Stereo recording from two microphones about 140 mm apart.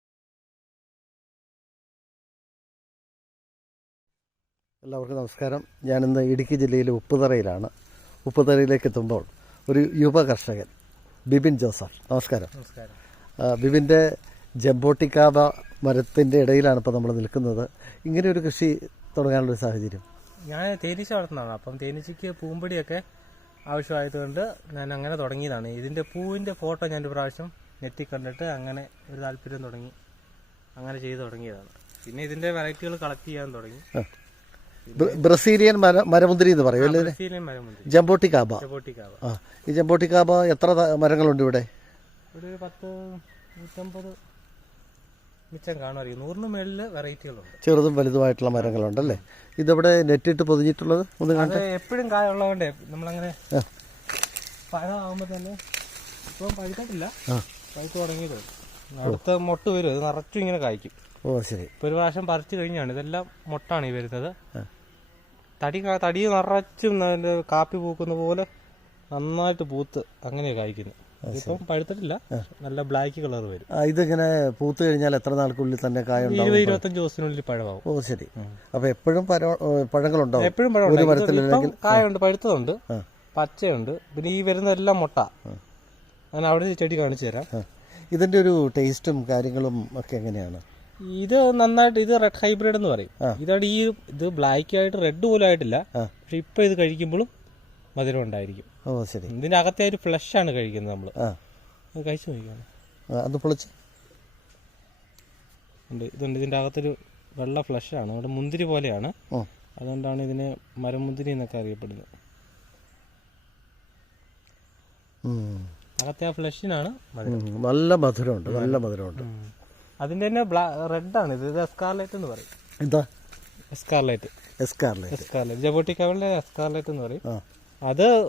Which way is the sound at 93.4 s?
35° left (ahead or behind).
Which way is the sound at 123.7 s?
60° left (ahead or behind).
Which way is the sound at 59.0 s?
45° left (ahead or behind).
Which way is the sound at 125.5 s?
55° left (ahead or behind).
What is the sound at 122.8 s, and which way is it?
A man's voice, 10° left (ahead or behind).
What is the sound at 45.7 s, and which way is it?
Speech, 20° left (ahead or behind).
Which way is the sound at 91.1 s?
40° left (ahead or behind).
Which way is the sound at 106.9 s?
90° left.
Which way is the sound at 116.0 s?
55° left (ahead or behind).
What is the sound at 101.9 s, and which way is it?
Speech, 60° left (ahead or behind).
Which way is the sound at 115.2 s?
25° left (ahead or behind).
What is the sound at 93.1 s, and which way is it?
Speech, 15° left (ahead or behind).